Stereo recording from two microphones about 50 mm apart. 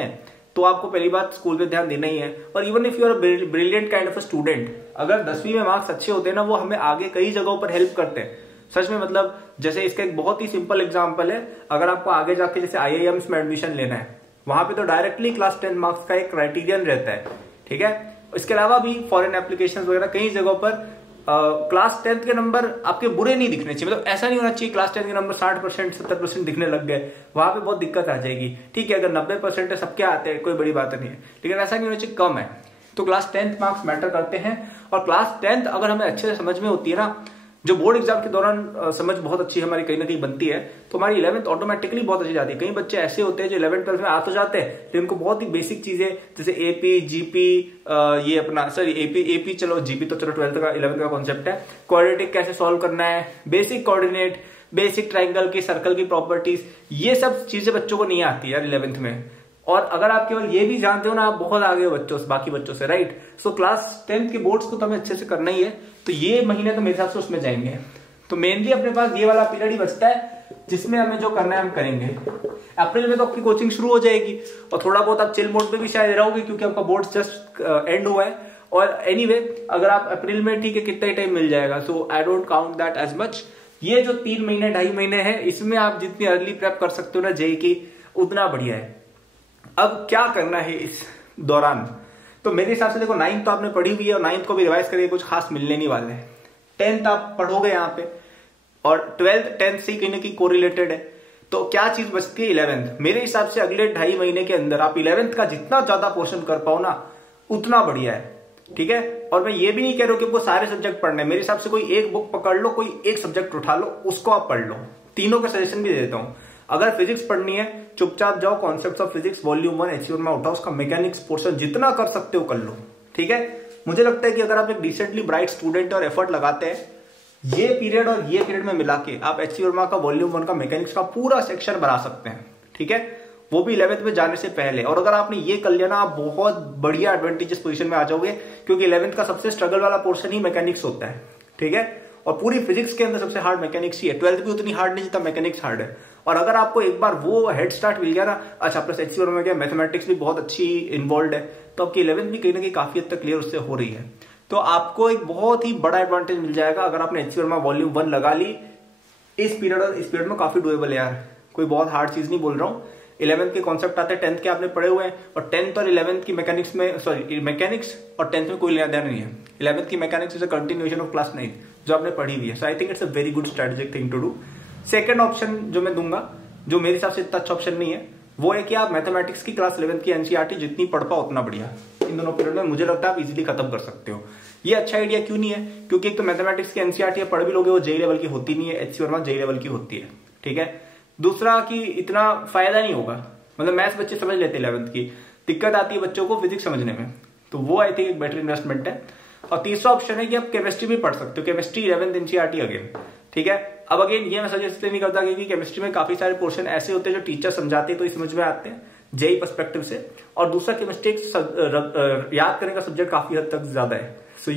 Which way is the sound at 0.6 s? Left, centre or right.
Left.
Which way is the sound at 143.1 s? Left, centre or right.
Left.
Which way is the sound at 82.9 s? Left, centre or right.
Centre.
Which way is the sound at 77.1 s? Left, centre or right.
Left.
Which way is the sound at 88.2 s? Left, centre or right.
Left.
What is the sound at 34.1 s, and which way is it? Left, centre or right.
Speech, left.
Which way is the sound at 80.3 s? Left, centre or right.
Left.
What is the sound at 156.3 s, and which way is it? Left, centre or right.
Speech, left.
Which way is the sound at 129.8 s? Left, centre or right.
Left.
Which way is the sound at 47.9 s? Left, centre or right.
Centre.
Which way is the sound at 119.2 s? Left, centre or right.
Left.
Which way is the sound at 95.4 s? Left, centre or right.
Left.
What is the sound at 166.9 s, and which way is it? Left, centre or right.
Speech, left.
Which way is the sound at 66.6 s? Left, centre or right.
Left.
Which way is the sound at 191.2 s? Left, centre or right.
Left.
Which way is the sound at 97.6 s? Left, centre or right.
Left.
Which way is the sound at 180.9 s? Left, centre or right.
Centre.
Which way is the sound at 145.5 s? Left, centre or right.
Left.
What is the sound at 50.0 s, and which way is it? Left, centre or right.
Speech, left.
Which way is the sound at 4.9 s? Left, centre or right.
Left.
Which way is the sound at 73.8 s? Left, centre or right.
Left.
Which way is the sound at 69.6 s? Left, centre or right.
Left.